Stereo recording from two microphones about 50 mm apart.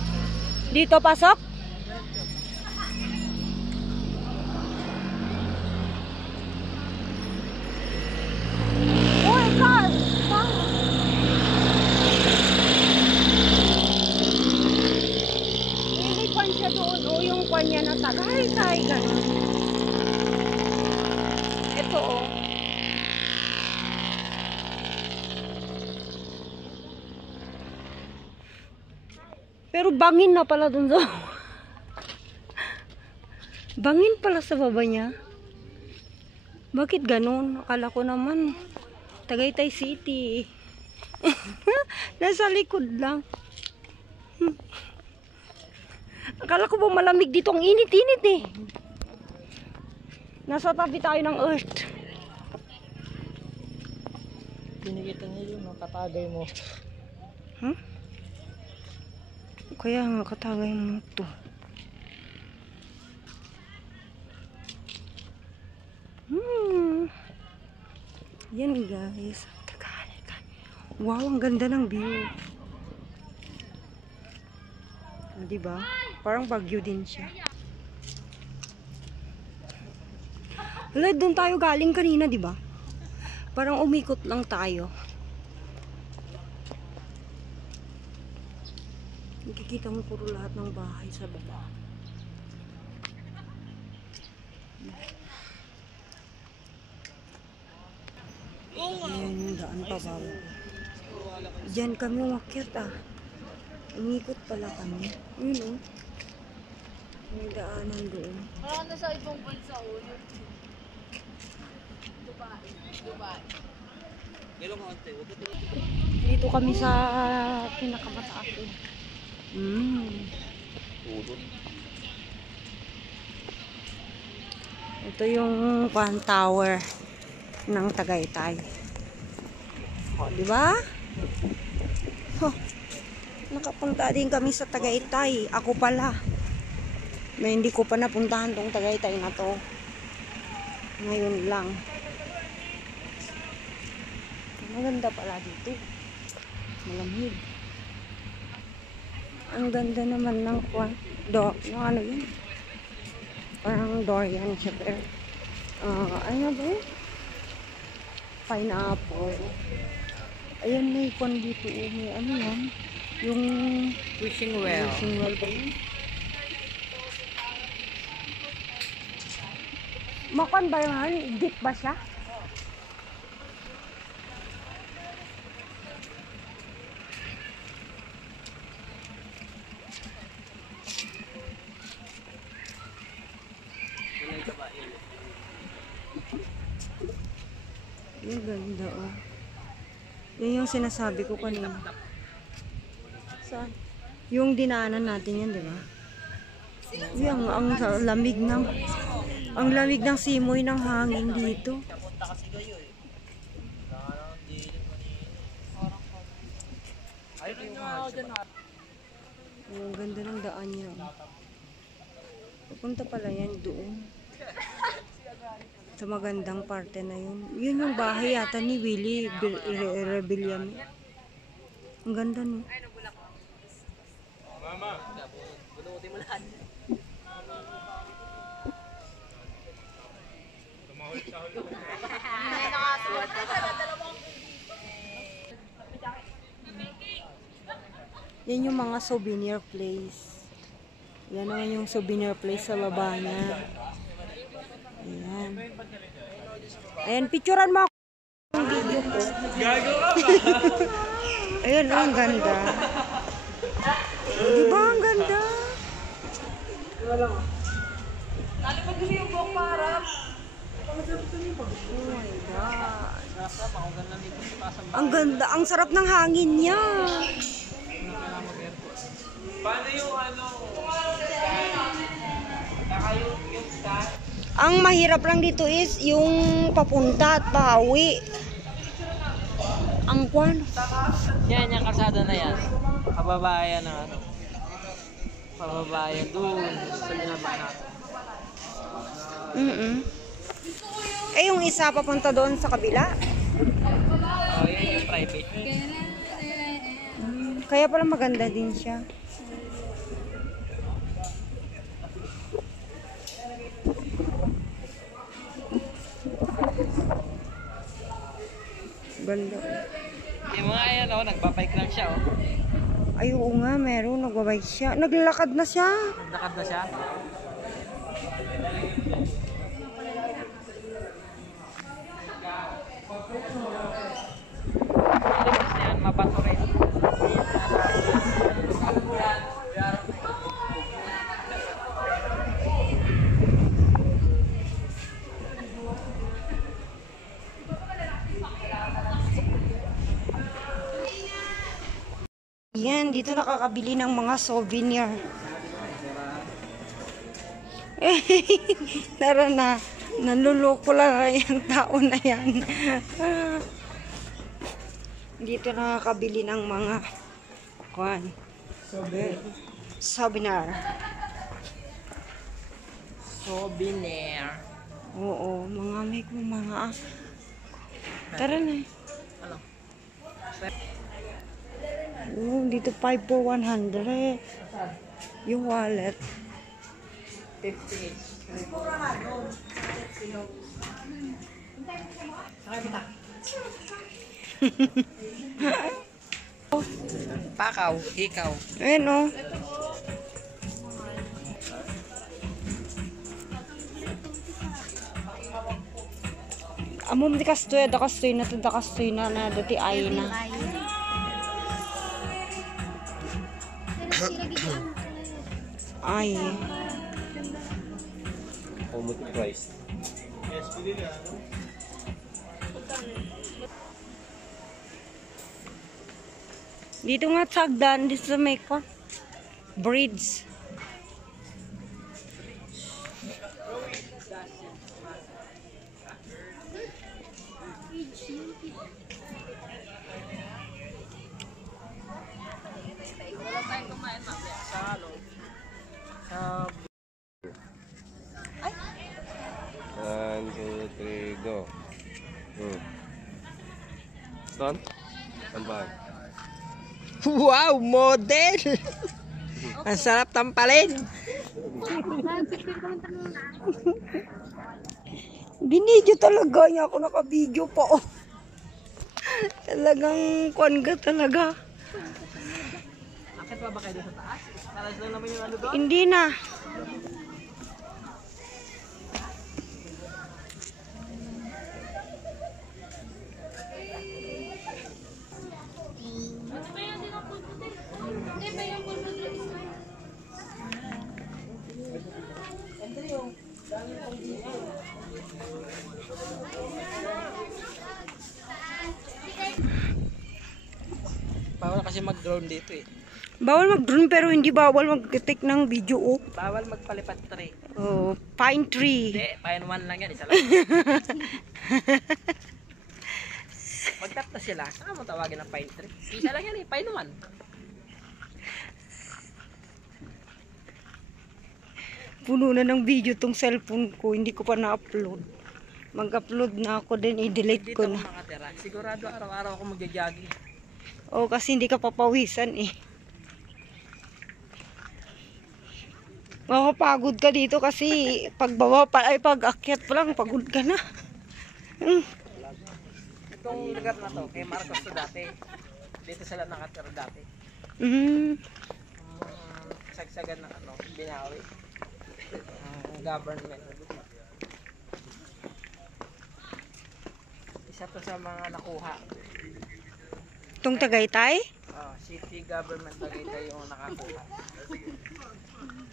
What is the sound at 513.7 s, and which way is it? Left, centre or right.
Speech, centre.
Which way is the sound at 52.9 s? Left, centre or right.
Right.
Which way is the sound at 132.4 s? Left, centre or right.
Left.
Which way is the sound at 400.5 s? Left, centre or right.
Centre.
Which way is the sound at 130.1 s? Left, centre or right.
Left.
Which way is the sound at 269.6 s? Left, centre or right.
Right.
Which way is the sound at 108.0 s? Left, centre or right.
Right.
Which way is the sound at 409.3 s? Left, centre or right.
Left.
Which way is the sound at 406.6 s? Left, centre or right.
Left.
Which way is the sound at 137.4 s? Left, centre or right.
Left.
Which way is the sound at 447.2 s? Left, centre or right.
Centre.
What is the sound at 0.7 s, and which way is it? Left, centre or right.
Speech, centre.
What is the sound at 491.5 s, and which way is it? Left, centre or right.
Speech, centre.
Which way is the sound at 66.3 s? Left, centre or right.
Right.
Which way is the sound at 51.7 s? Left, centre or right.
Centre.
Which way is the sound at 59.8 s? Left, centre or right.
Centre.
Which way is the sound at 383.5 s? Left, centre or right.
Right.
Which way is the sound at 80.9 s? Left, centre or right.
Right.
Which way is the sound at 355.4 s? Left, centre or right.
Centre.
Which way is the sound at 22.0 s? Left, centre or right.
Right.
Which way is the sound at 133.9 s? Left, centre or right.
Centre.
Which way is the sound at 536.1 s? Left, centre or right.
Centre.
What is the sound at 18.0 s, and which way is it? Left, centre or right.
Speech, right.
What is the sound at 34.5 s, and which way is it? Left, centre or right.
Speech, right.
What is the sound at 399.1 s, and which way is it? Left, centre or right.
Music, centre.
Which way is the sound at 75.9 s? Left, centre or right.
Centre.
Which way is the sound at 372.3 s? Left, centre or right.
Centre.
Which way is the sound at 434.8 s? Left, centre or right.
Centre.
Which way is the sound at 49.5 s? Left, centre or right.
Right.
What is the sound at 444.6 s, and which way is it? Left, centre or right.
Speech, centre.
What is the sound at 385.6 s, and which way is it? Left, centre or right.
Speech, left.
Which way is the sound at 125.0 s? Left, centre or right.
Centre.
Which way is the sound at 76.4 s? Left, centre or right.
Right.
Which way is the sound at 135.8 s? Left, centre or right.
Left.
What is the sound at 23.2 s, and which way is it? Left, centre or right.
Vehicle, right.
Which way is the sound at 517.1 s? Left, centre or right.
Centre.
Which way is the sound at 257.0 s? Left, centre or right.
Right.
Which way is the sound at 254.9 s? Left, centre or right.
Right.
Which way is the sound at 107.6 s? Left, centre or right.
Right.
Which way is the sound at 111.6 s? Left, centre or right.
Right.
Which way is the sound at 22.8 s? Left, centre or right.
Right.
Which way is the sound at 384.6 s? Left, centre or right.
Centre.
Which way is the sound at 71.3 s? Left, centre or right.
Right.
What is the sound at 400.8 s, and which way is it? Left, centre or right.
Music, left.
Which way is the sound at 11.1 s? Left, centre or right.
Right.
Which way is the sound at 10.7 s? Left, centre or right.
Centre.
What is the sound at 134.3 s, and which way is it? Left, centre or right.
A woman's voice, left.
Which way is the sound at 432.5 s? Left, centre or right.
Centre.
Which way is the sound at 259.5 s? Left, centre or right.
Right.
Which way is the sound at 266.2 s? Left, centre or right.
Right.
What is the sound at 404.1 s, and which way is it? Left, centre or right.
Music, centre.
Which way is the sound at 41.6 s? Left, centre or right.
Centre.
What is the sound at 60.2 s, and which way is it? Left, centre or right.
Speech, centre.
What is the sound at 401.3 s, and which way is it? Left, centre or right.
Music, left.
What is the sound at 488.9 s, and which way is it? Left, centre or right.
Children playing, centre.